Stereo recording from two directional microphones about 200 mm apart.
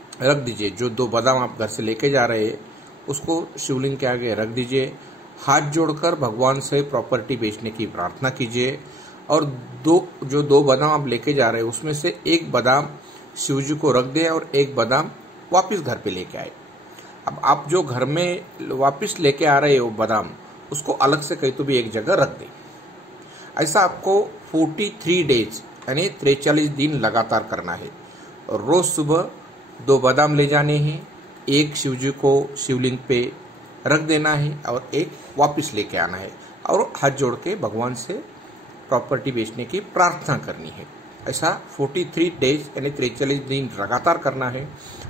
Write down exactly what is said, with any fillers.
रख दीजिए। जो दो बादाम आप घर से लेके जा रहे हैं उसको शिवलिंग के आगे रख दीजिए। हाथ जोड़कर भगवान से प्रॉपर्टी बेचने की प्रार्थना कीजिए और दो जो दो बादाम आप लेके जा रहे हैं उसमें से एक बादाम शिव जी को रख दें और एक बादाम वापस घर पे लेके आए। अब आप जो घर में वापस लेके आ रहे हो बादाम, उसको अलग से कहीं तो भी एक जगह रख दें। ऐसा आपको तैंतालीस डेज यानी तैंतालीस दिन लगातार करना है। और रोज सुबह दो बादाम ले जाने हैं, एक शिव जी को शिवलिंग पे रख देना है और एक वापस लेके आना है और हाथ जोड़ के भगवान से प्रॉपर्टी बेचने की प्रार्थना करनी है। ऐसा तैंतालीस डेज यानी तैंतालीस दिन लगातार करना है।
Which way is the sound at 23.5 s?
15° right (ahead or behind).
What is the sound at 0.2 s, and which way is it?
A man's voice, 15° right (ahead or behind).